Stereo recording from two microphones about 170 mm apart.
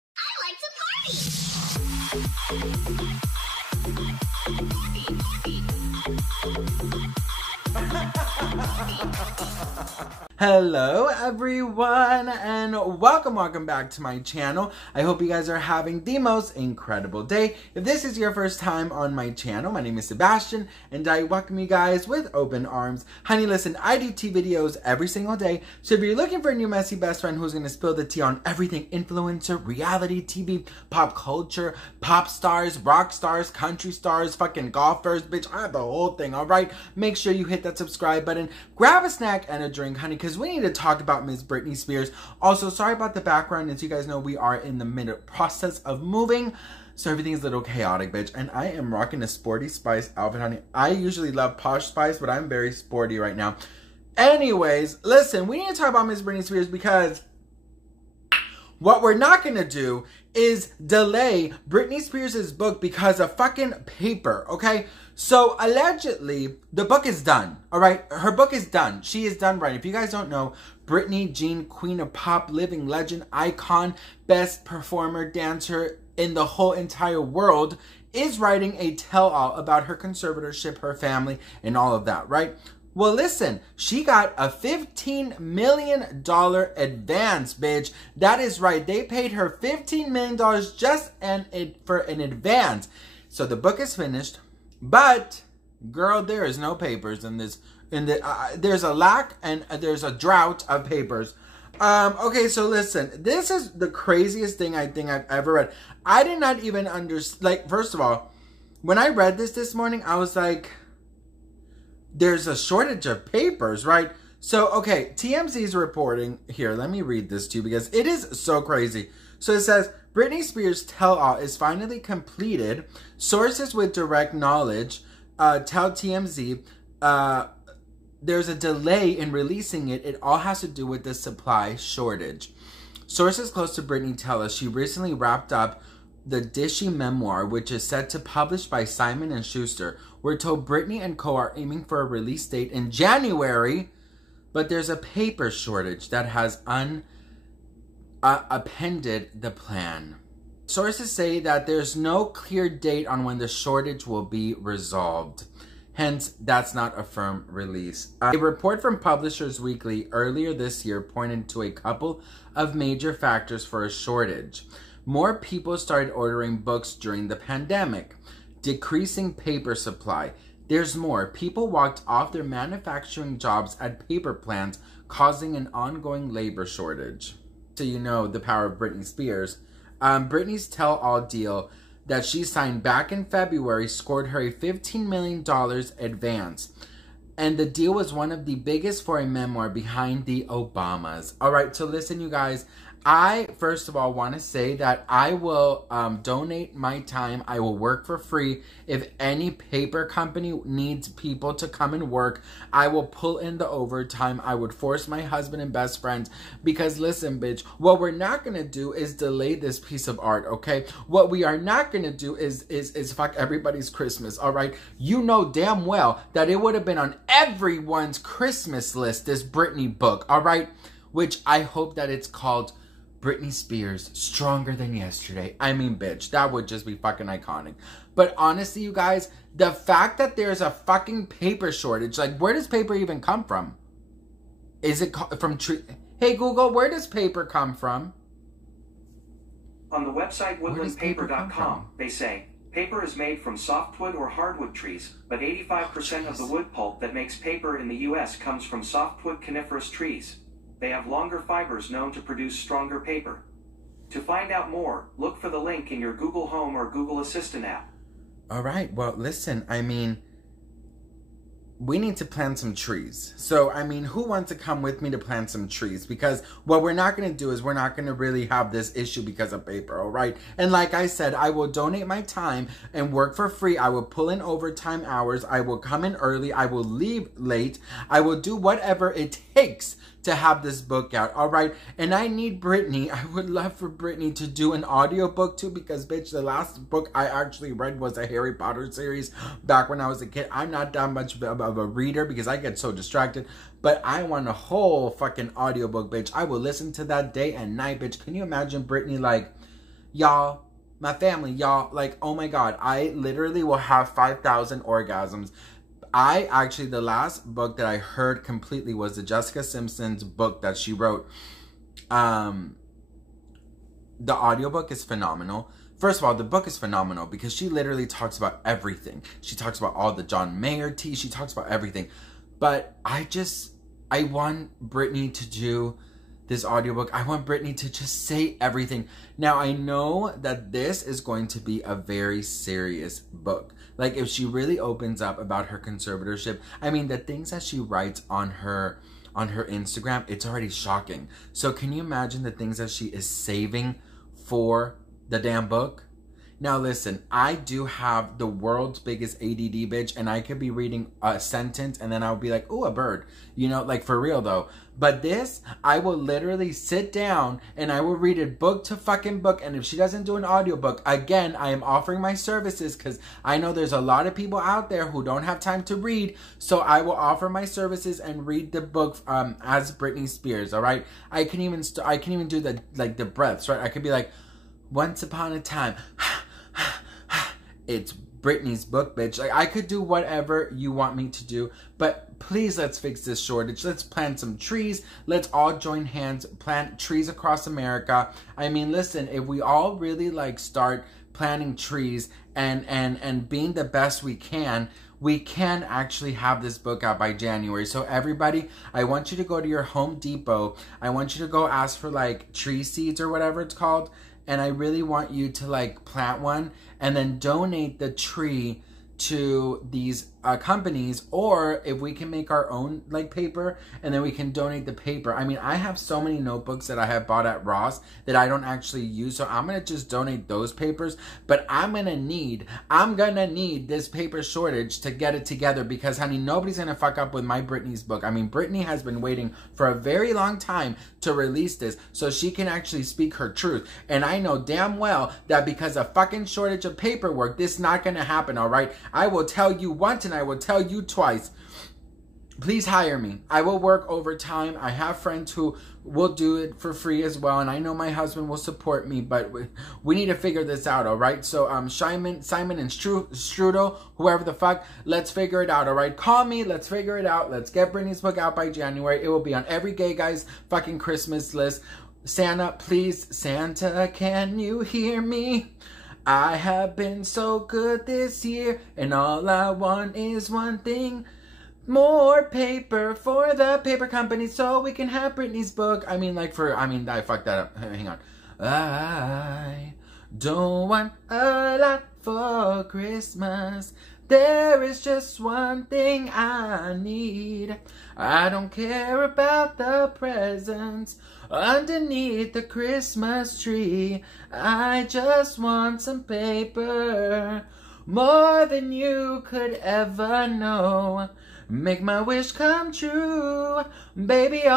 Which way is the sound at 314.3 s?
Centre (ahead or behind).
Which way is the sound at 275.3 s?
Centre (ahead or behind).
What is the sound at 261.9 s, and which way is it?
Speech, centre (ahead or behind).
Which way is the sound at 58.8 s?
Centre (ahead or behind).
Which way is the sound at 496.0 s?
5° right (ahead or behind).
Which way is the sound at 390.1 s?
Centre (ahead or behind).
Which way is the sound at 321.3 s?
5° right (ahead or behind).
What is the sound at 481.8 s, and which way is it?
Female singing, 10° right (ahead or behind).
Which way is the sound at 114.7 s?
Centre (ahead or behind).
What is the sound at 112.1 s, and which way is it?
Speech, centre (ahead or behind).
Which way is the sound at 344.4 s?
Centre (ahead or behind).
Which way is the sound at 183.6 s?
Centre (ahead or behind).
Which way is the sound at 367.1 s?
Centre (ahead or behind).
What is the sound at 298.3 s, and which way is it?
Speech, 5° right (ahead or behind).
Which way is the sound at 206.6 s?
Centre (ahead or behind).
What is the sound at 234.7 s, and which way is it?
Speech, centre (ahead or behind).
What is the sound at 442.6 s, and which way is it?
Speech, 5° right (ahead or behind).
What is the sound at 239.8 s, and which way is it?
Speech, 55° right (ahead or behind).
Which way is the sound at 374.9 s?
Centre (ahead or behind).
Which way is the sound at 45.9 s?
5° right (ahead or behind).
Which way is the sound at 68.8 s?
5° right (ahead or behind).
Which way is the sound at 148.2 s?
Centre (ahead or behind).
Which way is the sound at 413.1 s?
5° right (ahead or behind).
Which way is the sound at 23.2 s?
5° right (ahead or behind).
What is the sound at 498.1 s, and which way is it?
Female singing, 10° right (ahead or behind).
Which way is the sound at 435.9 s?
5° right (ahead or behind).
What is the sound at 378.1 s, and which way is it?
Speech, centre (ahead or behind).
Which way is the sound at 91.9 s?
5° right (ahead or behind).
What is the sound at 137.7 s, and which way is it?
Speech, centre (ahead or behind).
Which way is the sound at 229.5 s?
Centre (ahead or behind).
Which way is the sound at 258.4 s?
Centre (ahead or behind).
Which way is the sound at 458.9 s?
10° right (ahead or behind).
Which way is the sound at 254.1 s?
55° right (ahead or behind).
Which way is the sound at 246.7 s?
60° right (ahead or behind).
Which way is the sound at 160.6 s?
Centre (ahead or behind).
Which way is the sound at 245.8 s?
Centre (ahead or behind).